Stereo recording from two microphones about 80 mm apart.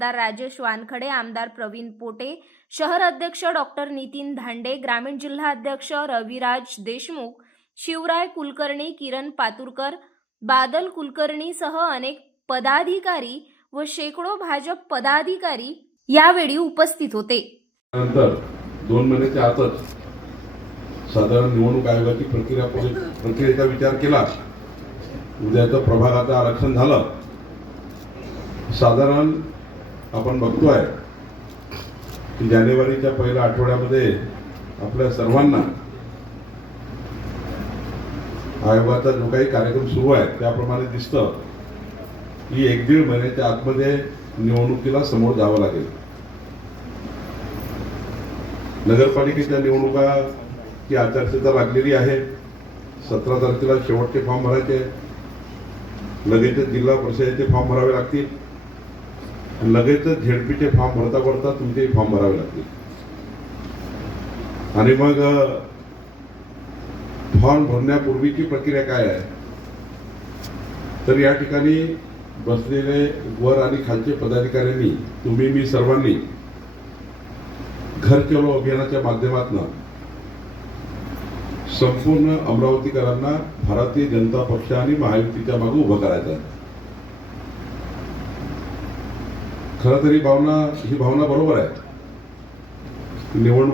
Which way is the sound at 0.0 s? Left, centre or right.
Right.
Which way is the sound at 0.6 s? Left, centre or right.
Right.